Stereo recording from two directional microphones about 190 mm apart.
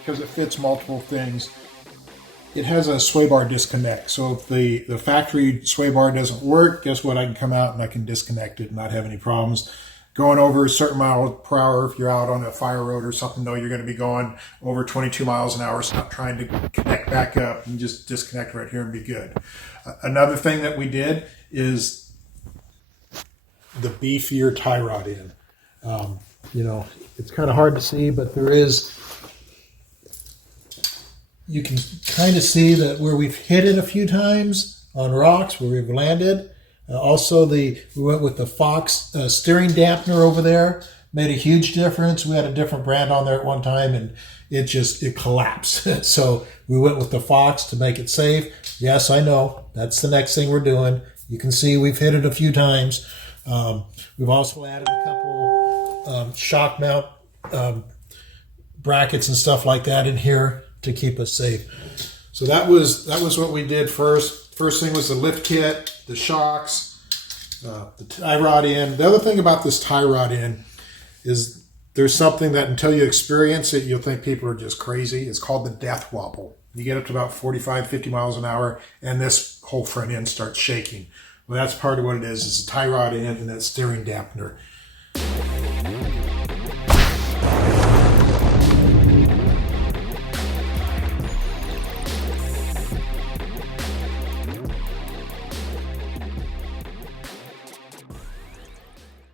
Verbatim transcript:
because it fits multiple things. It has a sway bar disconnect. So if the, the factory sway bar doesn't work, guess what? I can come out and I can disconnect it and not have any problems. Going over a certain mile per hour, if you're out on a fire road or something, know you're going to be going over twenty-two miles an hour. Stop trying to connect back up and just disconnect right here and be good. Uh, another thing that we did is the beefier tie rod in. Um, you know, it's kind of hard to see, but there is, you can kind of see that where we've hit it a few times on rocks, where we've landed. Uh, also, the we went with the Fox uh, steering dampener over there. Made a huge difference. We had a different brand on there at one time, and it just it collapsed. So we went with the Fox to make it safe. Yes, I know that's the next thing we're doing. You can see we've hit it a few times. Um, we've also added a couple um, shock mount um, brackets and stuff like that in here to keep us safe. So that was that was what we did first. First thing was the lift kit, the shocks, uh, the tie rod in. The other thing about this tie rod in is there's something that until you experience it, you'll think people are just crazy. It's called the death wobble. You get up to about forty-five, fifty miles an hour, and this whole front end starts shaking. Well, that's part of what it is. It's a tie rod in and that steering dampener.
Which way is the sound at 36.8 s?
50° right (ahead or behind).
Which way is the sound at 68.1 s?
30° right (ahead or behind).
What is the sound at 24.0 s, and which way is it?
Speech, 30° right (ahead or behind).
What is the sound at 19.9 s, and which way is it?
Speech, 5° left (ahead or behind).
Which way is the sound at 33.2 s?
55° right (ahead or behind).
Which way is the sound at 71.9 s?
40° right (ahead or behind).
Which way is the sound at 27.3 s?
20° right (ahead or behind).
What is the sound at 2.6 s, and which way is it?
Speech, 30° right (ahead or behind).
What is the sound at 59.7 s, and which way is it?
Speech, 45° right (ahead or behind).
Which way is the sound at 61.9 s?
35° right (ahead or behind).